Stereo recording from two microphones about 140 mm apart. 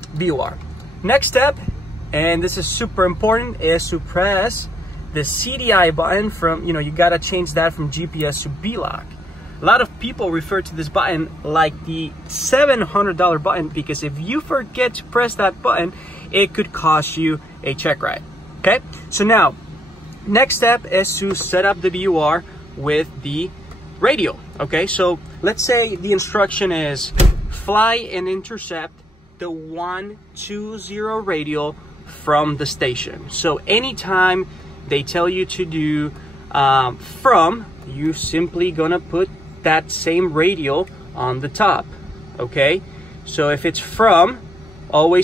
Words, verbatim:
B U R. Next step, and this is super important, is to press the C D I button from, you know, you gotta change that from G P S to B lock. A lot of people refer to this button like the seven hundred dollar button, because if you forget to press that button, it could cost you a check ride. Okay, so now, next step is to set up the B U R with the radio. Okay, so let's say the instruction is fly and intercept the one two zero radio from the station. So anytime they tell you to do um, from, you simply gonna put that same radio on the top. Okay, so if it's from, always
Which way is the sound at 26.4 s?
10° left (ahead or behind).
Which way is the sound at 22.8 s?
5° left (ahead or behind).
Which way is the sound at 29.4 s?
5° right (ahead or behind).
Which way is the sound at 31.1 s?
5° left (ahead or behind).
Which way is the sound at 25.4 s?
20° left (ahead or behind).